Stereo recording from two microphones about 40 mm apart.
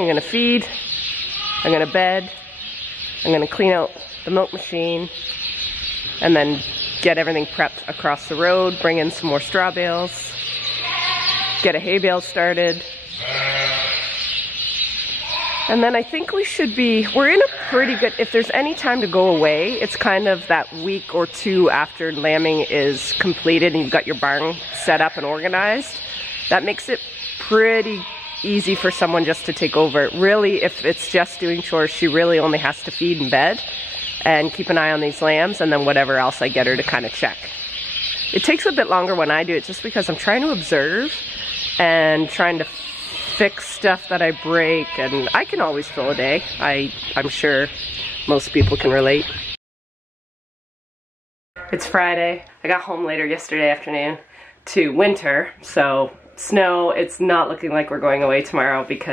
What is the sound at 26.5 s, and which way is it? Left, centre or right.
Speech, centre.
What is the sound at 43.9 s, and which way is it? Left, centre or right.
Speech, right.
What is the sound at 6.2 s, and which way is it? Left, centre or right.
Speech, left.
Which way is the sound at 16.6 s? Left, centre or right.
Left.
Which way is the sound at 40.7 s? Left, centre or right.
Right.